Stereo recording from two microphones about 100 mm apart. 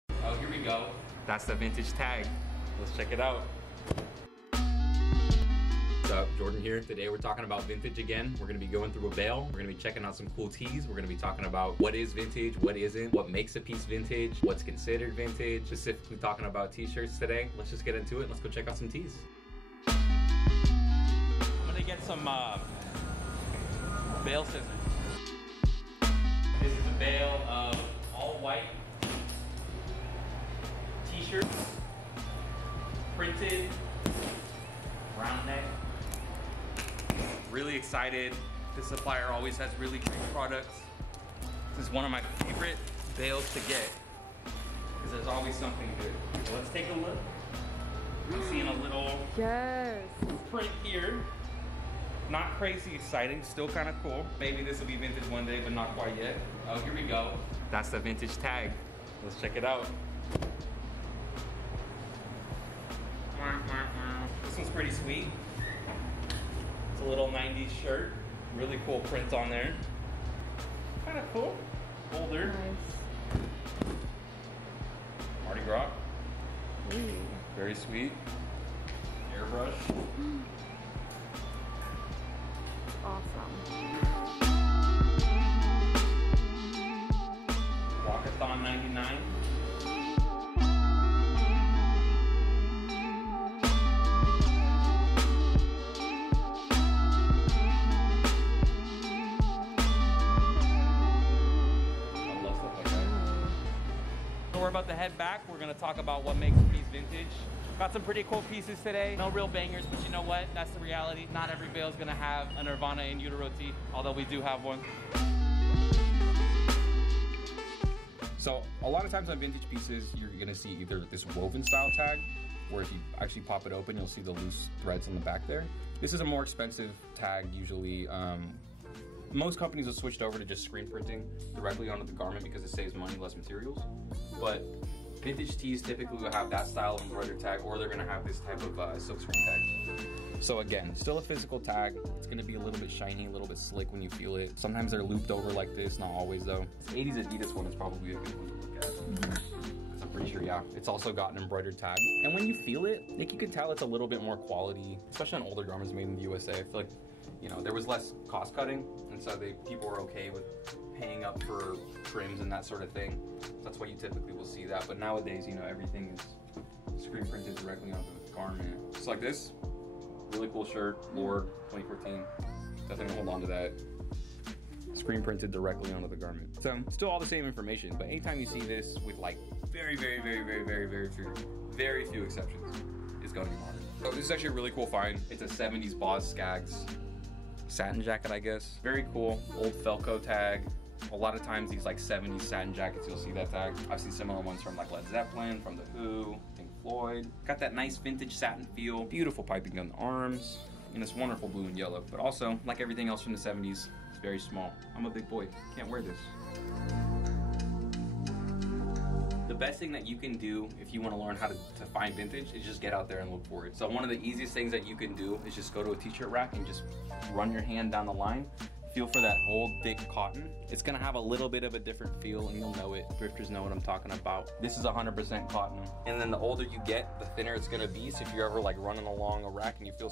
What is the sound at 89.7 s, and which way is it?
Music, centre (ahead or behind).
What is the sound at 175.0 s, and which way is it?
Speech, 30° right (ahead or behind).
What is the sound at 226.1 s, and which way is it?
Speech, 15° right (ahead or behind).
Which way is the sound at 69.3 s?
5° left (ahead or behind).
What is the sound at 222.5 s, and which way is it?
Speech, centre (ahead or behind).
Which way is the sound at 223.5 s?
20° right (ahead or behind).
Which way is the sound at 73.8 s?
5° right (ahead or behind).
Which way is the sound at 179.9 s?
5° right (ahead or behind).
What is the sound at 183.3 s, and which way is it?
Speech, centre (ahead or behind).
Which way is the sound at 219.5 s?
15° right (ahead or behind).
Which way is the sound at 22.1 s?
10° left (ahead or behind).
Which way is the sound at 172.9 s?
Centre (ahead or behind).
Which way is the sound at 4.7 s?
Centre (ahead or behind).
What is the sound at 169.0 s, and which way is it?
Speech, 5° left (ahead or behind).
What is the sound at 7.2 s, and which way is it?
Speech, 15° right (ahead or behind).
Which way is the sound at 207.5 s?
Centre (ahead or behind).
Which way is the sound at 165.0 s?
15° right (ahead or behind).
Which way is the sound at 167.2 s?
Centre (ahead or behind).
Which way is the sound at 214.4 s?
10° right (ahead or behind).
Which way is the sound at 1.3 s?
5° right (ahead or behind).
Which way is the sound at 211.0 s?
5° right (ahead or behind).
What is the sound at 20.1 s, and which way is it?
Music, centre (ahead or behind).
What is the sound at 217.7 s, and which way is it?
Speech, 15° right (ahead or behind).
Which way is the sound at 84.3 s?
Centre (ahead or behind).